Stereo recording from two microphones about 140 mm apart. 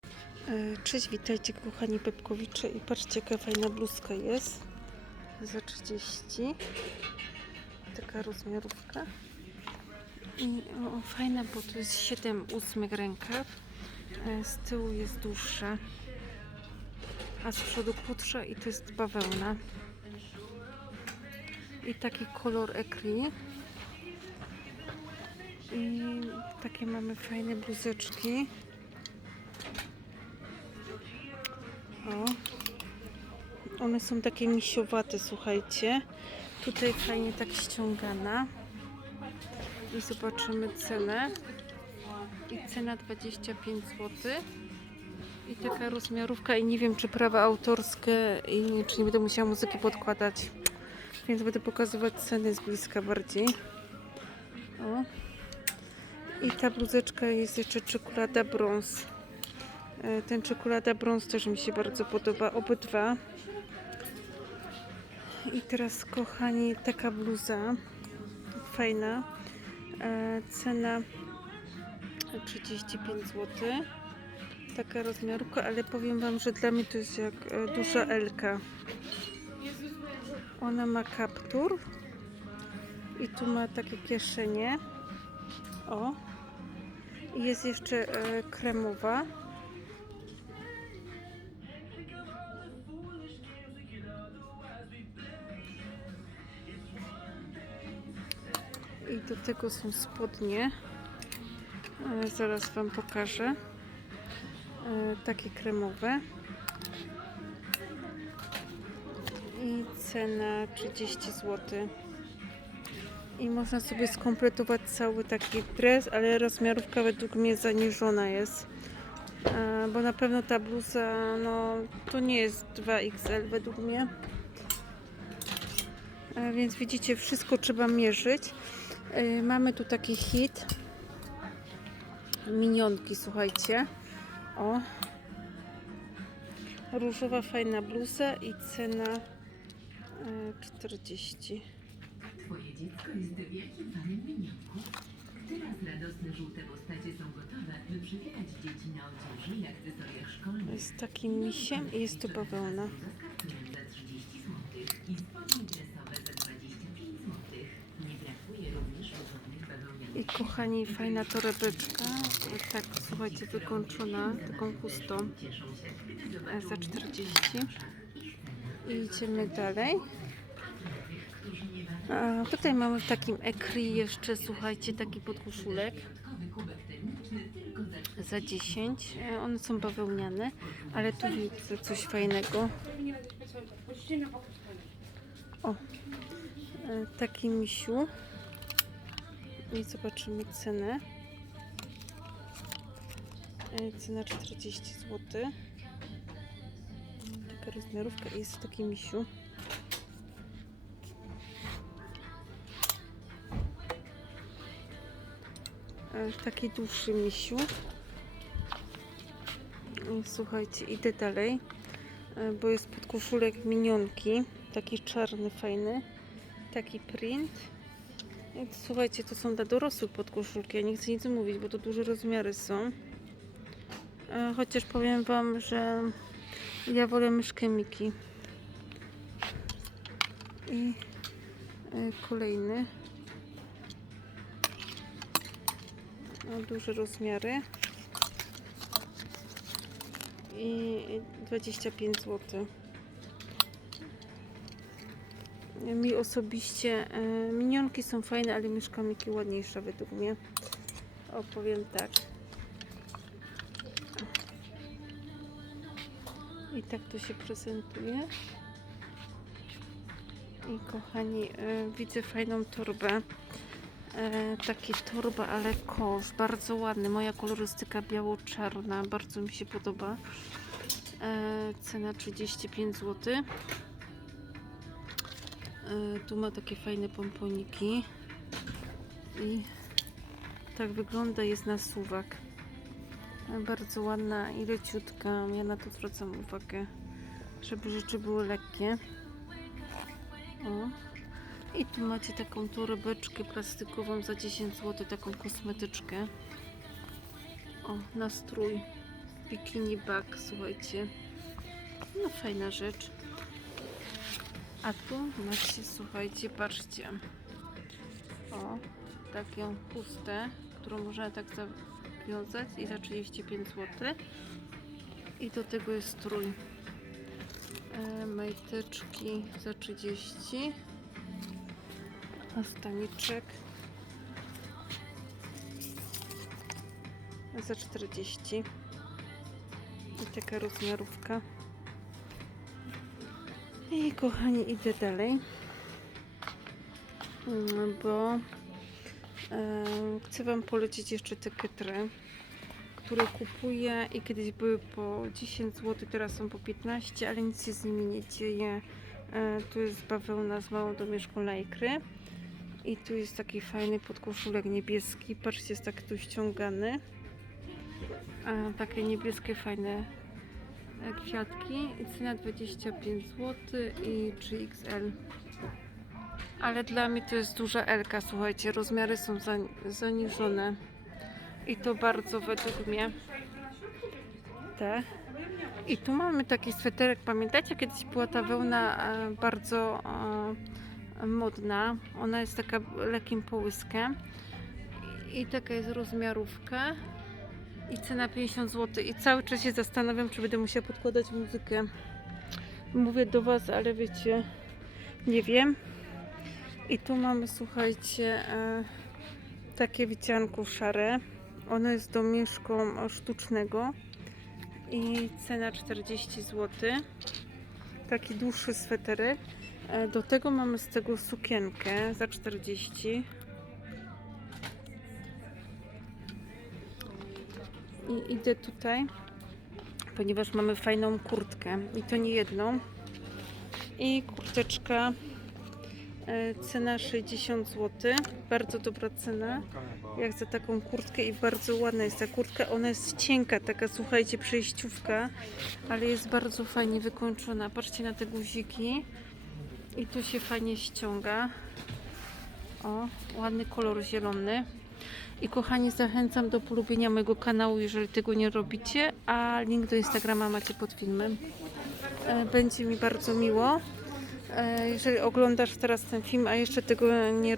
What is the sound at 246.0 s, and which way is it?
Speech, 20° left (ahead or behind).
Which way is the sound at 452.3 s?
45° left (ahead or behind).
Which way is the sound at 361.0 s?
15° left (ahead or behind).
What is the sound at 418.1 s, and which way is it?
Speech, 30° left (ahead or behind).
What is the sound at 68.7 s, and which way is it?
Speech, 15° left (ahead or behind).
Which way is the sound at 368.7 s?
30° left (ahead or behind).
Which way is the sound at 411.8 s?
15° left (ahead or behind).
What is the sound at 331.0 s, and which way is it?
A woman's voice, 15° left (ahead or behind).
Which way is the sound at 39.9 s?
20° left (ahead or behind).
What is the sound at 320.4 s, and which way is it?
Music, centre (ahead or behind).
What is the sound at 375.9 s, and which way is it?
A woman's voice, 15° left (ahead or behind).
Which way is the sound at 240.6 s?
5° left (ahead or behind).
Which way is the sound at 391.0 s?
35° left (ahead or behind).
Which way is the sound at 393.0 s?
20° right (ahead or behind).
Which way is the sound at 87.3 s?
20° left (ahead or behind).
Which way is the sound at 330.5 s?
5° left (ahead or behind).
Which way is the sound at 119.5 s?
15° left (ahead or behind).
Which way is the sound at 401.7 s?
20° left (ahead or behind).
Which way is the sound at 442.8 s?
20° left (ahead or behind).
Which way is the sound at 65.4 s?
25° left (ahead or behind).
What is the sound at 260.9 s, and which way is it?
A woman's voice, 15° left (ahead or behind).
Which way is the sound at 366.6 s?
5° left (ahead or behind).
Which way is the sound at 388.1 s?
10° left (ahead or behind).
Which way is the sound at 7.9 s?
Centre (ahead or behind).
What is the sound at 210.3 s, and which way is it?
Speech, 20° left (ahead or behind).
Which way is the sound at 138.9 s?
25° left (ahead or behind).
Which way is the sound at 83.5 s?
25° left (ahead or behind).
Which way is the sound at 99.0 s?
20° left (ahead or behind).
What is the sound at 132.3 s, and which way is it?
Speech, 30° left (ahead or behind).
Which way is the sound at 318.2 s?
Centre (ahead or behind).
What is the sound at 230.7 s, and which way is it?
Speech, 20° left (ahead or behind).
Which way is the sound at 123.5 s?
25° left (ahead or behind).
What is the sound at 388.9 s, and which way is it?
A woman's voice, 20° left (ahead or behind).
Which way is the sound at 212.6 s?
15° left (ahead or behind).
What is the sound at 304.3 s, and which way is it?
Zipper, 10° left (ahead or behind).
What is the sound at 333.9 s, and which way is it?
Speech, centre (ahead or behind).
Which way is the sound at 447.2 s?
Centre (ahead or behind).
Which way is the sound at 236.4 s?
15° left (ahead or behind).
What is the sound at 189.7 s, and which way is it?
Speech, centre (ahead or behind).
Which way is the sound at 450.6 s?
30° left (ahead or behind).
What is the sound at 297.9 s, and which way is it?
A woman's voice, 10° left (ahead or behind).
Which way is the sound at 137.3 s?
5° left (ahead or behind).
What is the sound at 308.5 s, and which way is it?
A woman's voice, 10° left (ahead or behind).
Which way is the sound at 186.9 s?
10° left (ahead or behind).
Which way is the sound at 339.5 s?
Centre (ahead or behind).